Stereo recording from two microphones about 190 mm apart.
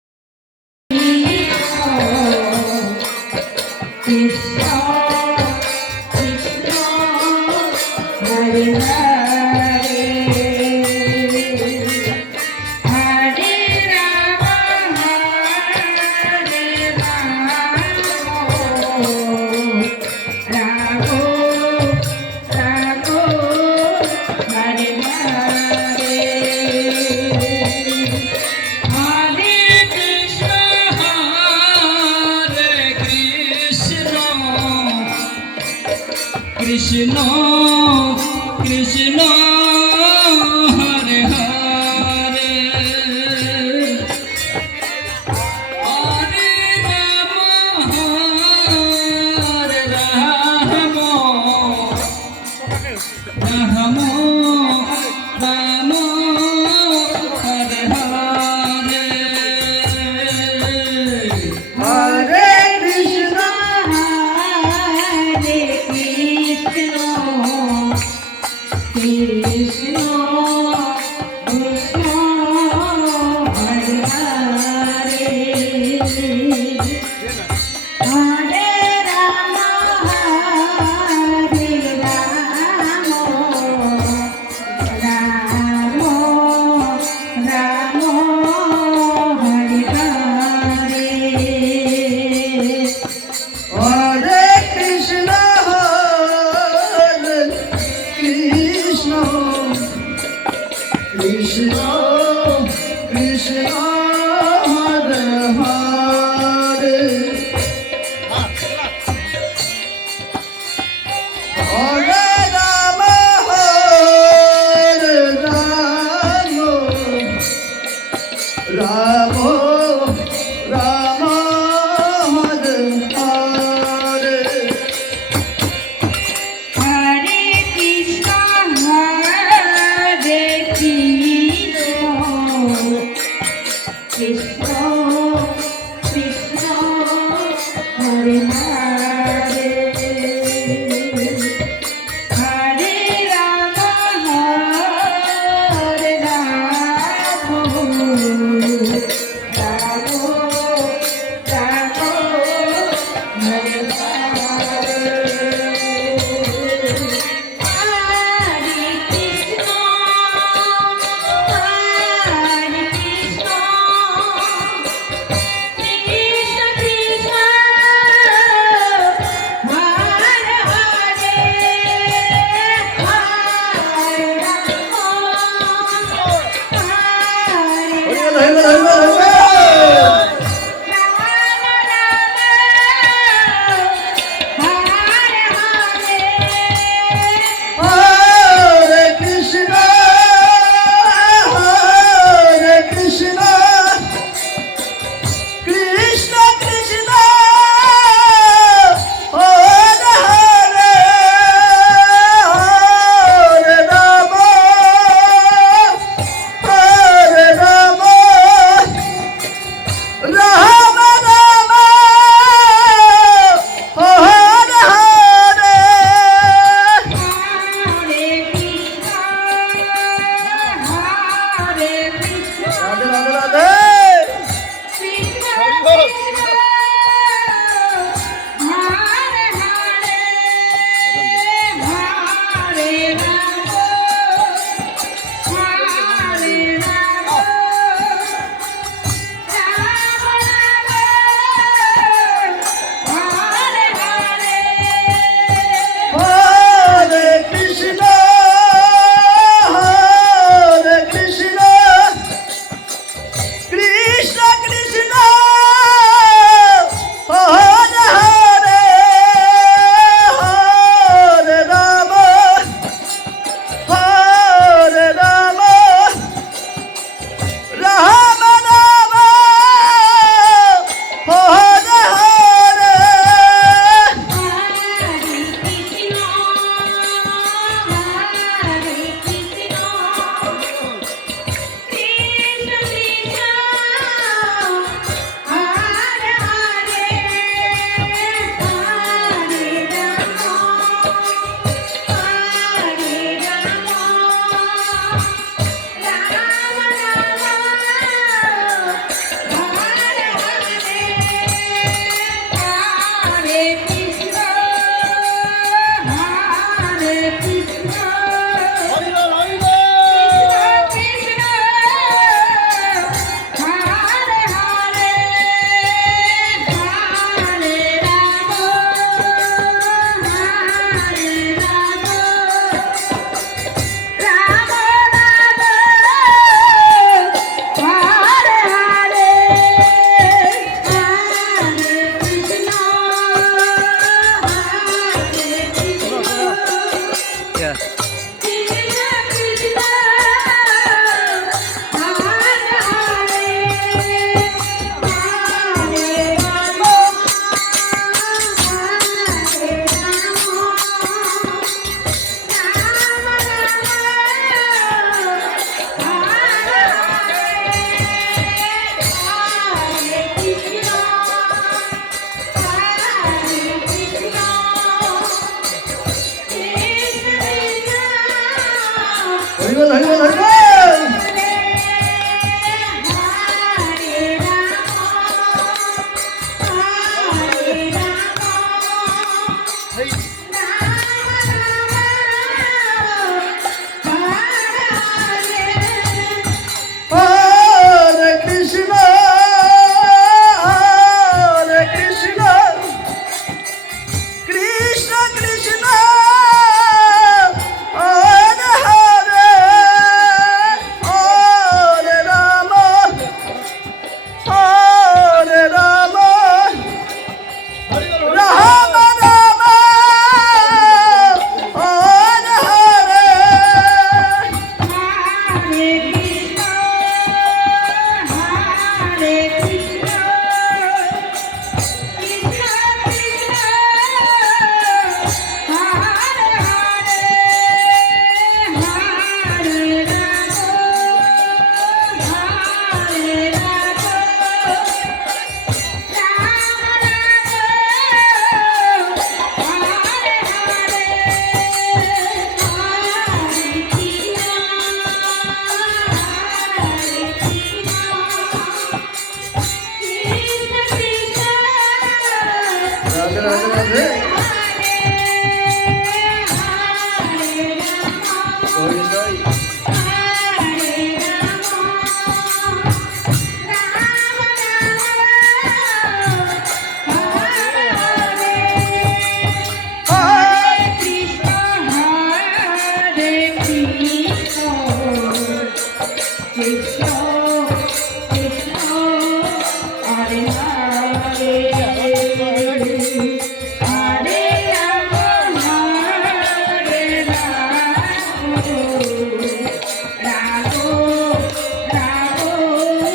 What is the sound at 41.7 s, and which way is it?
Music, 50° left (ahead or behind).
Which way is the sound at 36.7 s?
45° left (ahead or behind).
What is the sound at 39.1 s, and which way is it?
Music, 40° left (ahead or behind).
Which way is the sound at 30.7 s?
70° left (ahead or behind).